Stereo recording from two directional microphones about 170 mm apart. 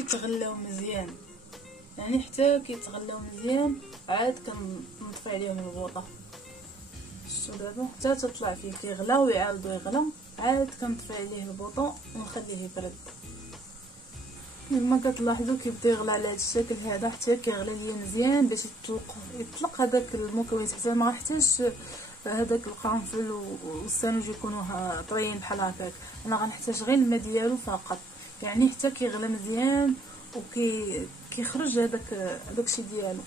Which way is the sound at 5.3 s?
30° left (ahead or behind).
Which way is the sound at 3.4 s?
30° left (ahead or behind).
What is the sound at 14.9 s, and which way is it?
Speech, 20° left (ahead or behind).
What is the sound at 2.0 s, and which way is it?
Music, 40° left (ahead or behind).